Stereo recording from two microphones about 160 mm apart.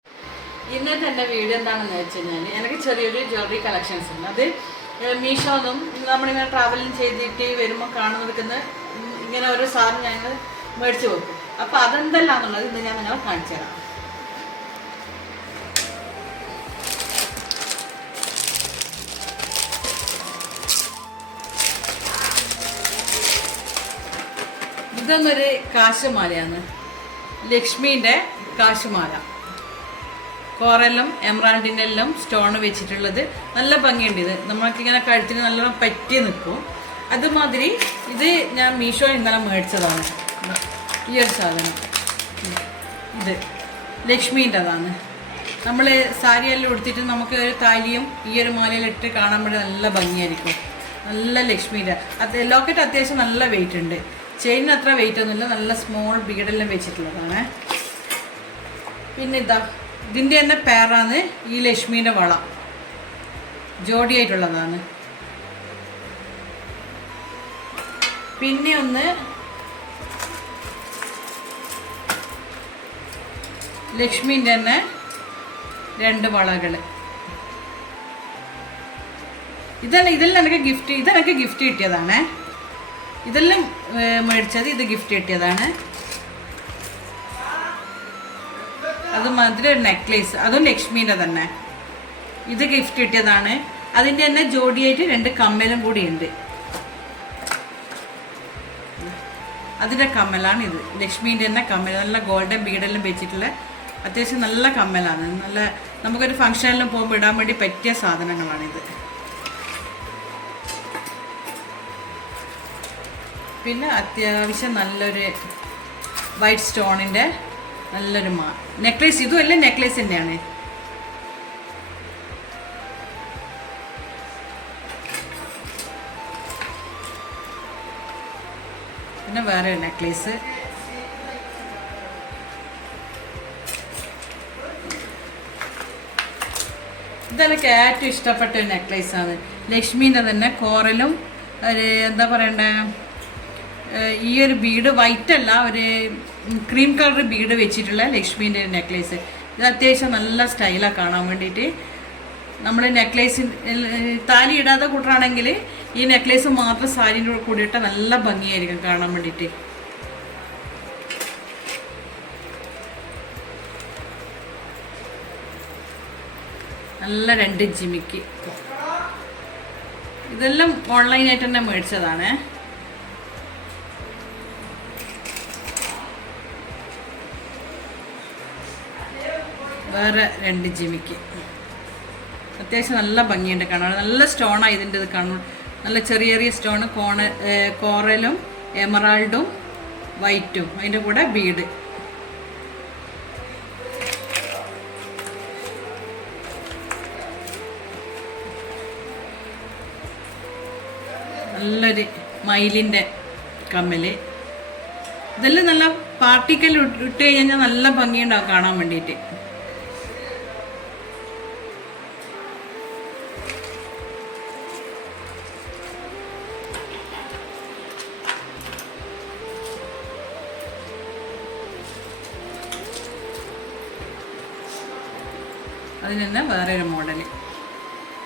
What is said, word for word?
ഇന്നത്തെ എൻ്റെ വീഡിയോ എന്താണെന്ന് വെച്ച് കഴിഞ്ഞാൽ എനിക്ക് ചെറിയൊരു ജ്വല്ലറി കളക്ഷൻസ് ഉണ്ട്. അത് മീഷോന്നും നമ്മളിങ്ങനെ ട്രാവലിങ് ചെയ്തിട്ട് വരുമ്പോൾ കാണുന്ന ഇങ്ങനെ ഓരോ സാധനം ഞങ്ങൾ മേടിച്ച് വെക്കും. അപ്പോൾ അതെന്തെല്ലാന്നുള്ളത് ഇന്ന് ഞാൻ നിങ്ങളെ കാണിച്ചു തരാം. ഇതൊന്നൊരു കാശുമാലയാണ്, ലക്ഷ്മീൻ്റെ കാശുമാല. കോറെല്ലാം എമറാൾഡിൻ്റെ എല്ലാം സ്റ്റോൺ വെച്ചിട്ടുള്ളത്. നല്ല ഭംഗിയുണ്ട്. ഇത് നമ്മൾക്കിങ്ങനെ കഴുത്തിന് നല്ലോണം പറ്റി നിൽക്കും. അതുമാതിരി ഇത് ഞാൻ മീഷോ ഇന്നലെ മേടിച്ചതാണ്. ഈ ഒരു സാധനം ഇത് ലക്ഷ്മീൻ്റെതാണ്. നമ്മൾ സാരിയെല്ലാം ഉടുത്തിട്ട് നമുക്ക് ഒരു താലിയും ഈ ഒരു മാലയിലിട്ട് കാണാൻ വേണ്ടി നല്ല ഭംഗിയായിരിക്കും. നല്ല ലക്ഷ്മീൻ്റെ അത് ലോക്കറ്റ് അത്യാവശ്യം നല്ല വെയിറ്റ് ഉണ്ട്. ചെയിനിന് അത്ര വെയിറ്റ് ഒന്നുമില്ല. നല്ല സ്മോൾ ബീഡെല്ലാം വെച്ചിട്ടുള്ളതാണ്. പിന്നെ ഇതാ ഇതിൻ്റെ തന്നെ പേരാണ് ഈ ലക്ഷ്മീൻ്റെ വള. ജോഡിയായിട്ടുള്ളതാണ്. പിന്നെ ഒന്ന് ലക്ഷ്മീൻ്റെ തന്നെ രണ്ട് വളകൾ. ഇതെല്ലാം ഇതെല്ലാം എനിക്ക് ഗിഫ്റ്റ് ഇതെനിക്ക് ഗിഫ്റ്റ് കിട്ടിയതാണ്. ഇതെല്ലാം മേടിച്ചത് ഇത് ഗിഫ്റ്റ് കിട്ടിയതാണ്. അതുമാതിരി ഒരു നെക്ലേസ്, അതും ലക്ഷ്മീൻ്റെ തന്നെ. ഇത് ഗിഫ്റ്റ് കിട്ടിയതാണ്. അതിൻ്റെ തന്നെ ജോഡിയായിട്ട് രണ്ട് കമ്മലും കൂടി ഉണ്ട്. അതിൻ്റെ കമ്മലാണ് ഇത്. ലക്ഷ്മീൻ്റെ തന്നെ കമ്മൽ. നല്ല ഗോൾഡൻ ബീഡെല്ലാം വെച്ചിട്ടുള്ള അത്യാവശ്യം നല്ല കമ്മലാണ്. നല്ല നമുക്കൊരു ഫംഗ്ഷനിലും പോകുമ്പോൾ ഇടാൻ വേണ്ടി പറ്റിയ സാധനങ്ങളാണിത്. പിന്നെ അത്യാവശ്യം നല്ലൊരു വൈറ്റ് സ്റ്റോണിൻ്റെ നല്ലൊരു മാ നെക്ലേസ്. ഇതും അല്ലേ നെക്ലേസ് തന്നെയാണ്. പിന്നെ വേറെ നെക്ലേസ്. ഇതെനിക്ക് ഏറ്റവും ഇഷ്ടപ്പെട്ട ഒരു നെക്ലേസാണ്. ലക്ഷ്മീൻ്റെ തന്നെ കോറലും ഒരു എന്താ പറയണ്ടേ, ഈ ഒരു ബീഡ് വൈറ്റ് അല്ല, ഒരു ക്രീം കളർ ബീഡ് വെച്ചിട്ടുള്ള ലക്ഷ്മീൻ്റെ ഒരു നെക്ലേസ്. ഇത് അത്യാവശ്യം നല്ല സ്റ്റൈലാണ് കാണാൻ വേണ്ടിയിട്ട്. നമ്മൾ നെക്ലേസ് താലി ഇടാതെ കൂട്ടാണെങ്കിൽ ഈ നെക്ലേസ് മാത്രം സാരിൻ്റെ കൂടെ ഇട്ടാൽ നല്ല ഭംഗിയായിരിക്കും കാണാൻ വേണ്ടിയിട്ട്. നല്ല രണ്ട് ജിമിക്ക്. ഇതെല്ലാം ഓൺലൈനായിട്ട് തന്നെ മേടിച്ചതാണ്. വേറെ രണ്ട് ജിമിക്ക്. അത്യാവശ്യം നല്ല ഭംഗിയുണ്ട് കാണാൻ. നല്ല സ്റ്റോണാണ് ഇതിൻ്റെ. ഇത് കാണും നല്ല ചെറിയ ചെറിയ സ്റ്റോണ്. കോണ കോറലും എമറാൾഡും വൈറ്റും അതിൻ്റെ കൂടെ ബീഡ്. നല്ലൊരു മയിലിൻ്റെ കമ്മല്. ഇതെല്ലാം നല്ല പാർട്ടിക്കൽ ഇട്ട് കഴിഞ്ഞാൽ നല്ല ഭംഗിയുണ്ടാവും കാണാൻ വേണ്ടിയിട്ട്. അതിന് തന്നെ വേറൊരു മോഡല്.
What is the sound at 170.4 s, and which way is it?
A woman's voice, 90° left.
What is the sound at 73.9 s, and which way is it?
A woman's voice, 85° left.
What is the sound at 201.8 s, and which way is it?
A woman's voice, 90° left.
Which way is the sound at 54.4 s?
90° left.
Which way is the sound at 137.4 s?
75° left (ahead or behind).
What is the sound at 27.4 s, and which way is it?
Speech, 90° left.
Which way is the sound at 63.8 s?
90° left.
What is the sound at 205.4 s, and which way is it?
Speech, 90° left.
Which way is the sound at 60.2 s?
80° left.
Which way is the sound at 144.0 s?
90° left.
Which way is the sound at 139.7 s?
90° left.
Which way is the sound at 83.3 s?
90° left.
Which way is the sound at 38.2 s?
90° left.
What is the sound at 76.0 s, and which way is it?
A woman's voice, 90° left.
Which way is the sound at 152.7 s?
90° left.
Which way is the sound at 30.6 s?
90° left.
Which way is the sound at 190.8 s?
85° left.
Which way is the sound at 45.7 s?
90° left.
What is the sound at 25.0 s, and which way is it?
Speech, 50° left (ahead or behind).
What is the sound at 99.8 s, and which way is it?
A man's voice, 90° left.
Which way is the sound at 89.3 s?
90° left.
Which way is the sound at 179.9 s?
90° left.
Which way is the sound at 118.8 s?
90° left.